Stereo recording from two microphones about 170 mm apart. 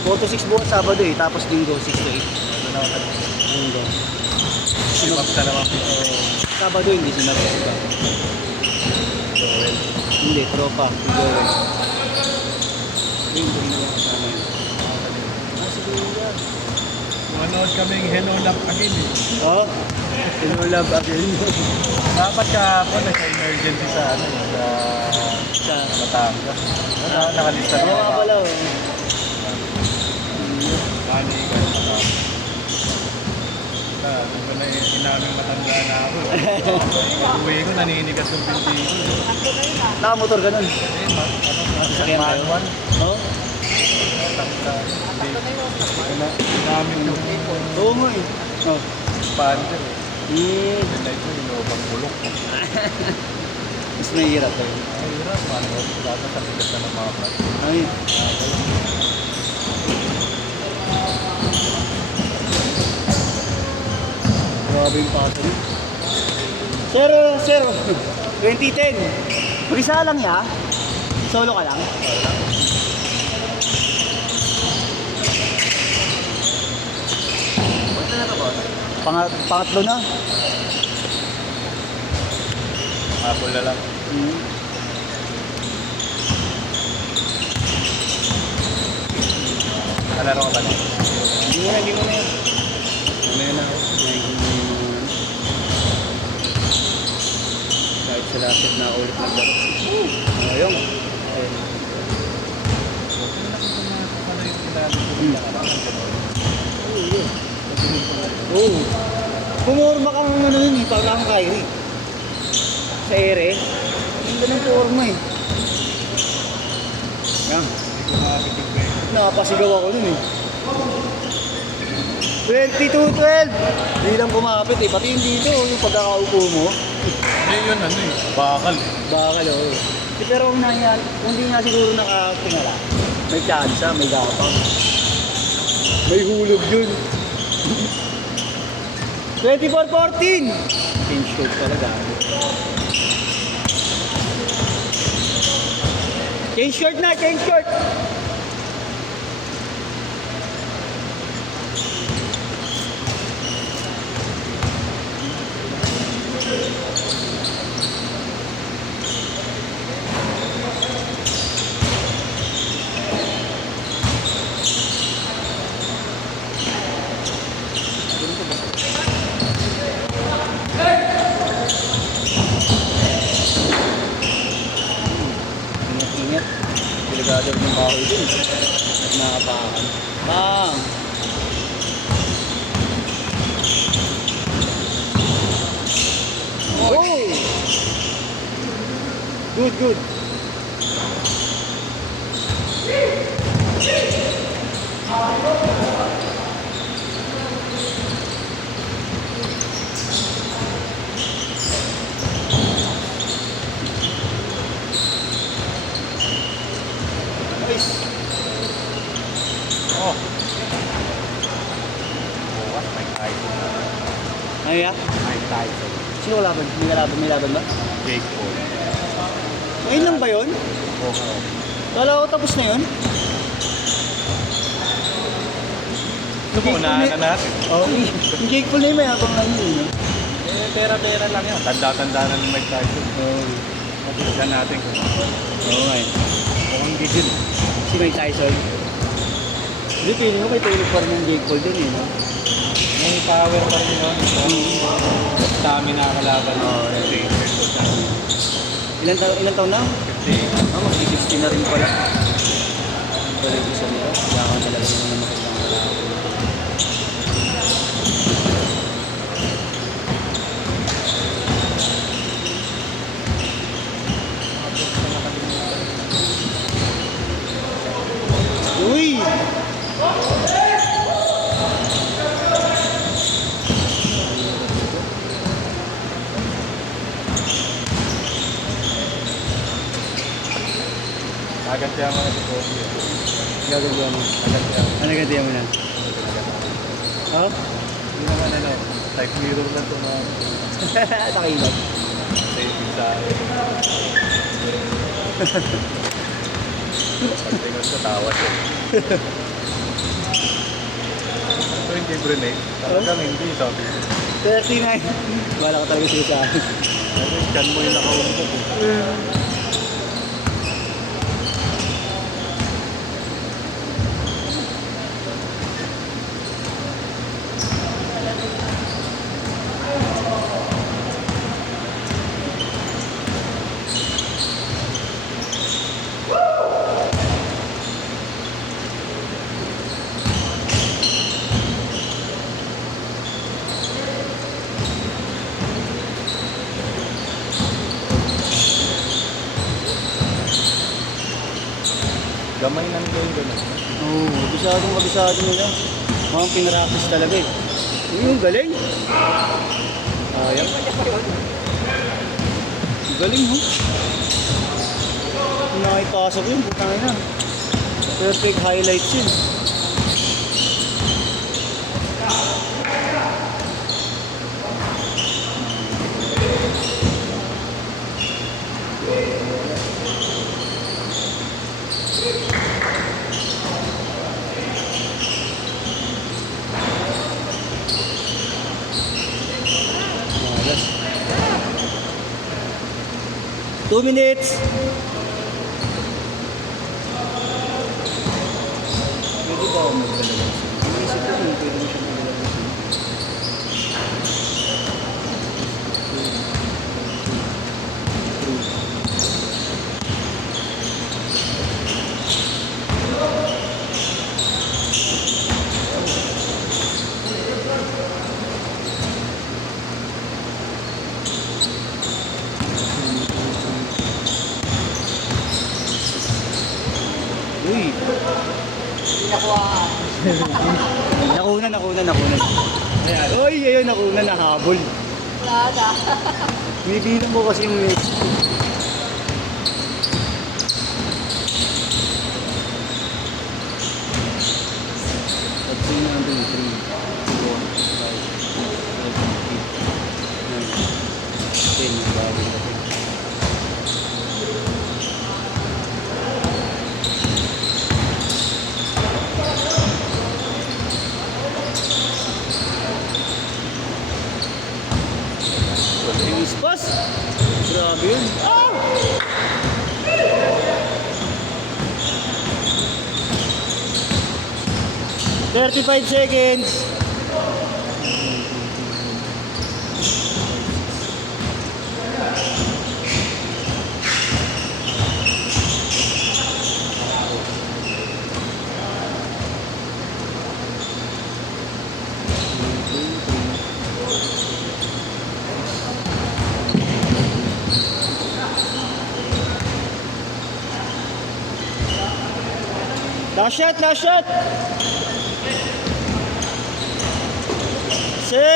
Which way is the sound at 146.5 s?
50° left (ahead or behind).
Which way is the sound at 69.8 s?
10° left (ahead or behind).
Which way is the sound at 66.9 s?
40° right (ahead or behind).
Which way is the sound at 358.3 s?
35° right (ahead or behind).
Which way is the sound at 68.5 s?
50° right (ahead or behind).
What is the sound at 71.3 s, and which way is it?
Speech, 45° left (ahead or behind).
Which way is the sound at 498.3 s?
50° left (ahead or behind).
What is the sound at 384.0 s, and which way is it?
A man's voice, 40° right (ahead or behind).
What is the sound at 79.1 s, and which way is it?
Speech, 15° left (ahead or behind).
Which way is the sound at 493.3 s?
45° right (ahead or behind).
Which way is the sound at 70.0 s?
20° left (ahead or behind).